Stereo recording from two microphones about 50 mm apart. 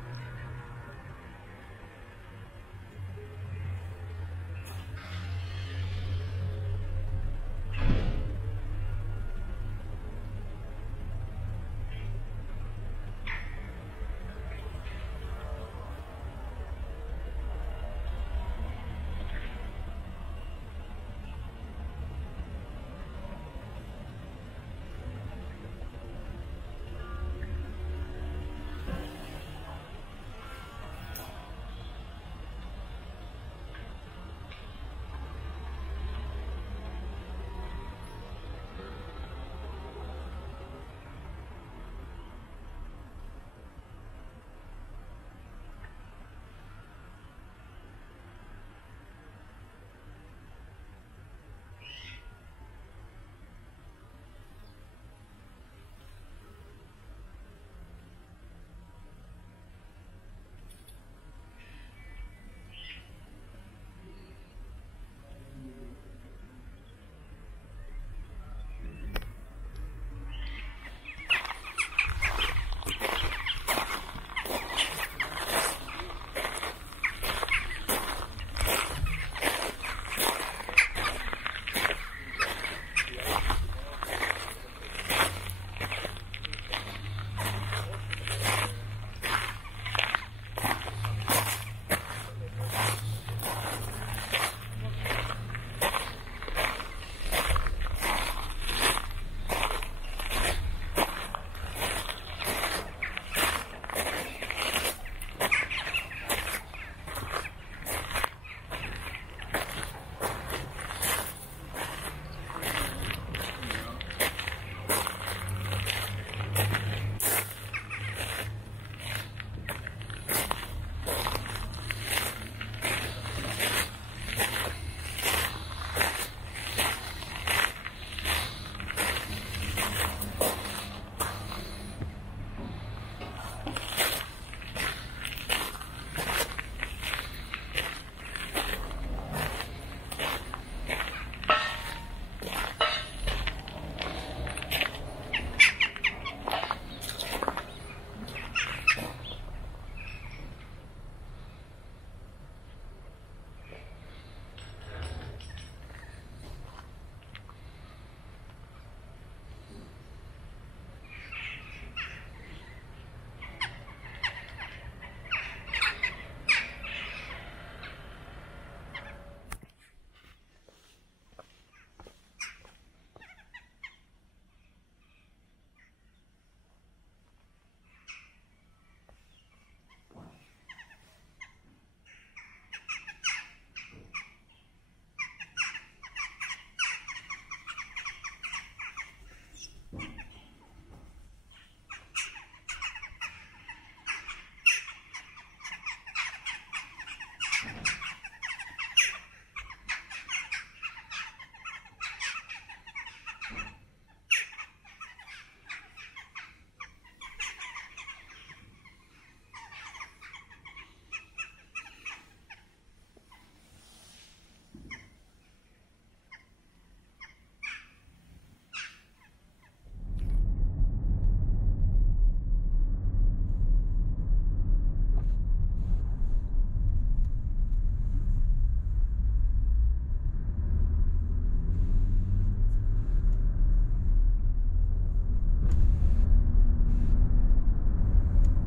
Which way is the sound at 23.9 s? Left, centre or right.
Centre.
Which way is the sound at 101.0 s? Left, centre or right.
Right.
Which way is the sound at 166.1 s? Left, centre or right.
Centre.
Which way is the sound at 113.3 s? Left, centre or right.
Right.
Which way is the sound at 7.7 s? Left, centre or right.
Centre.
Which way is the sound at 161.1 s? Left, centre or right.
Centre.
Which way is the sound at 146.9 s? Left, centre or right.
Right.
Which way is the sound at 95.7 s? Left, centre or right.
Right.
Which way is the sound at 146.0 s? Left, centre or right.
Centre.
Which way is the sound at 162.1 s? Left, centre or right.
Centre.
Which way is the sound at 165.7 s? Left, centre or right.
Left.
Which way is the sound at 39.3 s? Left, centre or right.
Left.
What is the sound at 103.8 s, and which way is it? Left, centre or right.
Walk, right.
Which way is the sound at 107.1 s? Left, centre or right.
Right.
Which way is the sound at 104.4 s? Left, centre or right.
Right.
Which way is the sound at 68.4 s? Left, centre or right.
Centre.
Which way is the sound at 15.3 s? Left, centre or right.
Centre.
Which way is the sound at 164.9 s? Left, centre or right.
Left.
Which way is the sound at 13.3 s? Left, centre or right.
Centre.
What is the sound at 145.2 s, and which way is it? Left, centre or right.
Squawk, centre.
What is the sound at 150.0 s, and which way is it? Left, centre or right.
Bird, centre.